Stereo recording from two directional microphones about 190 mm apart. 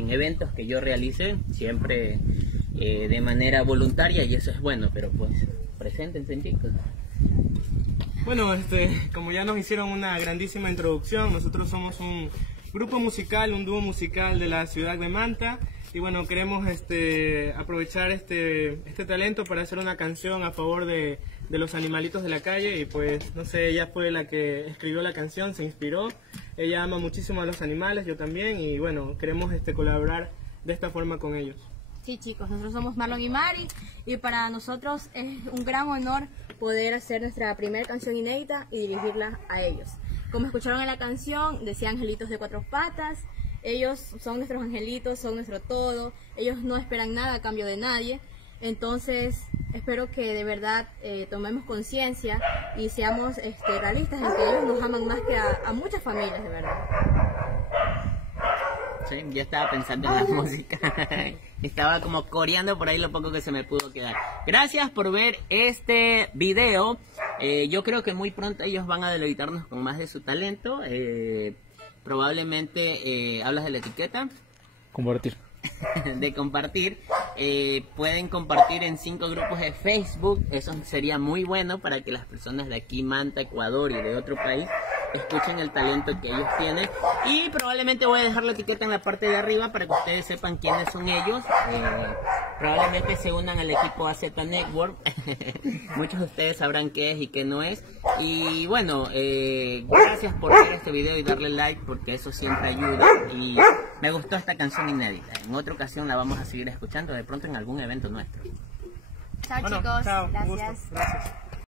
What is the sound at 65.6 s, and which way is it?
Speech, 10° right (ahead or behind).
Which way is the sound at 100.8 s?
20° right (ahead or behind).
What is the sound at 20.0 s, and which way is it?
Speech, 25° right (ahead or behind).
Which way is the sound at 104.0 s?
20° right (ahead or behind).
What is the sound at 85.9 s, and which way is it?
Speech, 20° right (ahead or behind).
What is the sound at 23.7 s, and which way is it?
A woman's voice, 25° right (ahead or behind).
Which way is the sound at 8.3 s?
25° right (ahead or behind).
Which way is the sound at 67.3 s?
20° right (ahead or behind).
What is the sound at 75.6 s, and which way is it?
Speech, 20° right (ahead or behind).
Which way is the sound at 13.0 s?
20° right (ahead or behind).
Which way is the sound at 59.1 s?
20° right (ahead or behind).